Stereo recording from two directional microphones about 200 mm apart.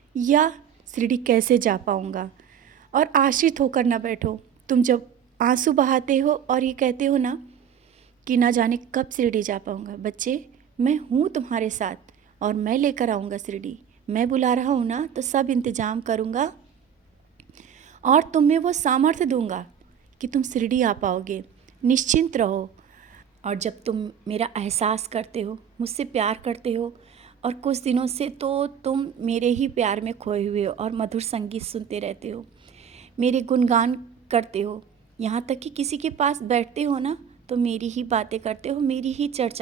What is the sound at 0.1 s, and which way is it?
A woman's voice, 40° right (ahead or behind).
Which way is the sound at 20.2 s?
40° right (ahead or behind).